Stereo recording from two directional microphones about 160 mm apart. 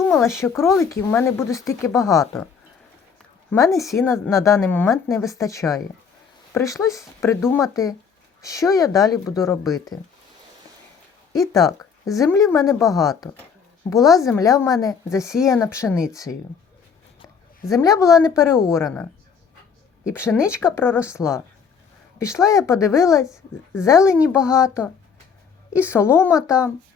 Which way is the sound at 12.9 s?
Centre (ahead or behind).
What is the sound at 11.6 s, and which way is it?
Speech, centre (ahead or behind).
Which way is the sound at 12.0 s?
20° left (ahead or behind).